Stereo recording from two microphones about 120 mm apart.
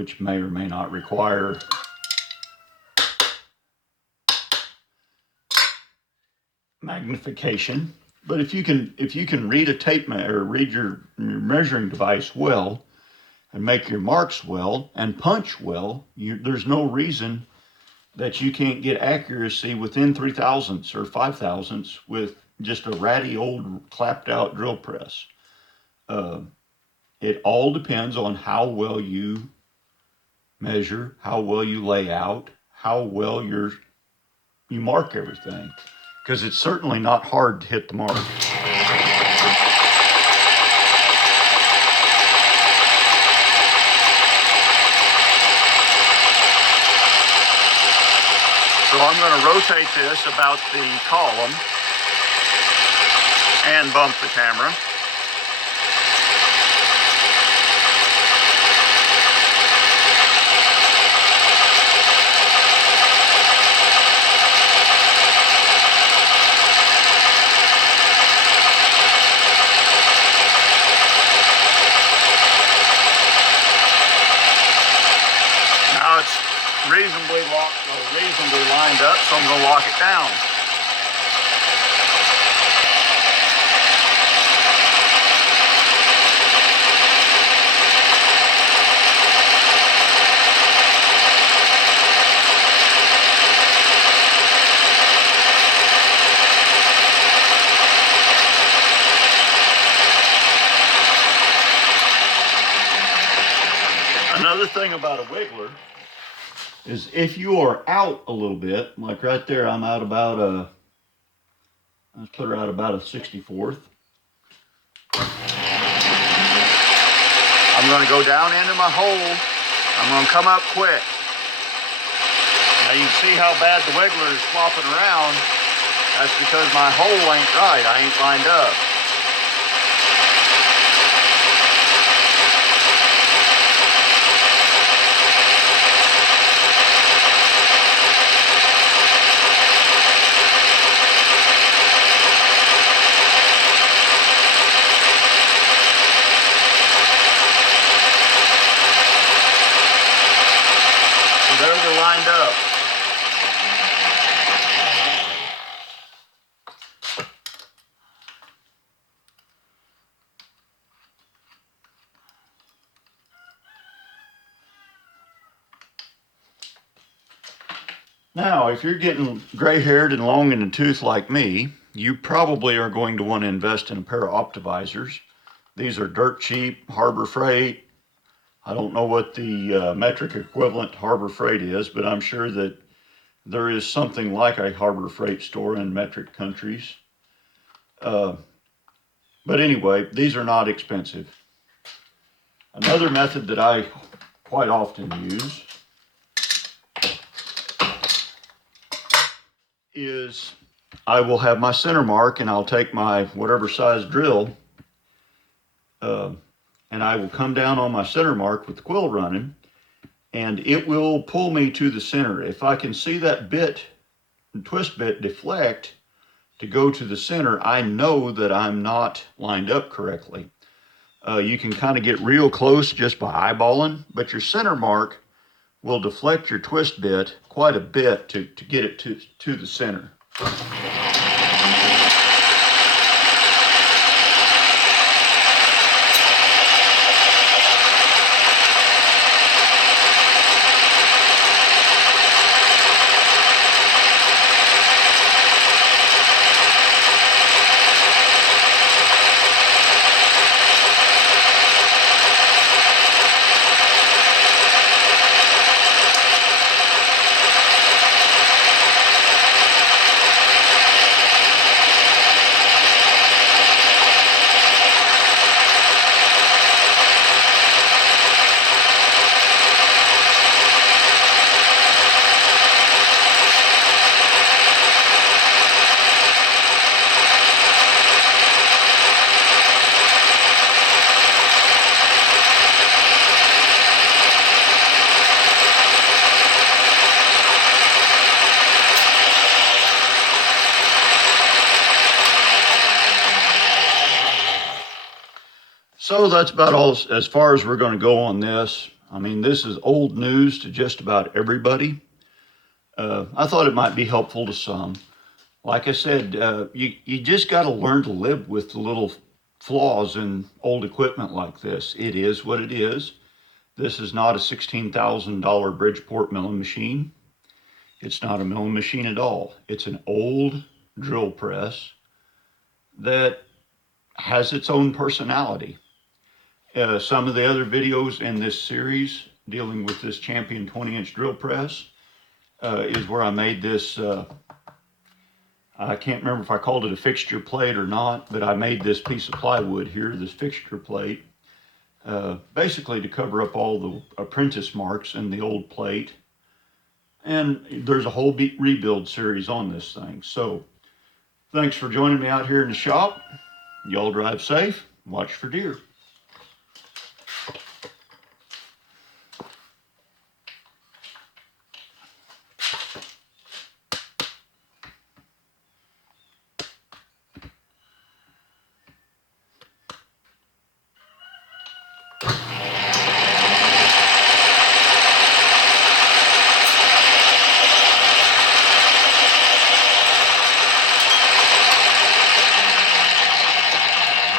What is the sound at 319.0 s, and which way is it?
Speech, 40° right (ahead or behind).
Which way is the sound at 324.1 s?
50° right (ahead or behind).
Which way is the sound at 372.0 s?
5° left (ahead or behind).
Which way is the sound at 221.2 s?
35° right (ahead or behind).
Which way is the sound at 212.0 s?
50° right (ahead or behind).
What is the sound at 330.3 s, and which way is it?
Speech, 65° right (ahead or behind).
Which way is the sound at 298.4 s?
50° right (ahead or behind).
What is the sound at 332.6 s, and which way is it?
Speech, 55° right (ahead or behind).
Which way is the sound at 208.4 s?
40° right (ahead or behind).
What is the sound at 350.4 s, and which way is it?
Speech, 50° right (ahead or behind).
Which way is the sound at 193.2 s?
40° right (ahead or behind).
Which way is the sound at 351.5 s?
80° right.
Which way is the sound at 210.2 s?
55° right (ahead or behind).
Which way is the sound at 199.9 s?
40° right (ahead or behind).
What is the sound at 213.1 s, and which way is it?
Speech, 60° right (ahead or behind).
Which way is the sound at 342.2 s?
70° right (ahead or behind).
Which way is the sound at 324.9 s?
55° right (ahead or behind).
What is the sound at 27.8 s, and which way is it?
Speech, 30° right (ahead or behind).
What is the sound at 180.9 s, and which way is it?
Speech, 40° right (ahead or behind).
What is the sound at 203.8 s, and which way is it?
Speech, 45° right (ahead or behind).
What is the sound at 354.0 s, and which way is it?
Speech, 60° right (ahead or behind).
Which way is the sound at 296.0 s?
35° right (ahead or behind).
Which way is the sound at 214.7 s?
55° right (ahead or behind).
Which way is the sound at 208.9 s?
60° right (ahead or behind).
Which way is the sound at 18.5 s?
35° right (ahead or behind).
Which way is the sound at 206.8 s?
50° right (ahead or behind).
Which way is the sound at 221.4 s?
50° right (ahead or behind).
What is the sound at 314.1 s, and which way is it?
Speech, 55° right (ahead or behind).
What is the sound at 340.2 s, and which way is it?
Speech, 80° right.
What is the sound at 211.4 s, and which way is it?
Speech, 40° right (ahead or behind).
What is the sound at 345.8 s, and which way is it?
Speech, 75° right (ahead or behind).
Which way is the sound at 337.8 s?
35° right (ahead or behind).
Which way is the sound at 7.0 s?
30° right (ahead or behind).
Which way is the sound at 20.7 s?
35° right (ahead or behind).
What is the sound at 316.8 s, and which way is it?
Speech, 60° right (ahead or behind).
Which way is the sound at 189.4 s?
40° right (ahead or behind).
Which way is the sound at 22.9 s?
40° right (ahead or behind).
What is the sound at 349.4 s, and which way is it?
Speech, 35° right (ahead or behind).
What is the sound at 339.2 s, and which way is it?
Speech, 50° right (ahead or behind).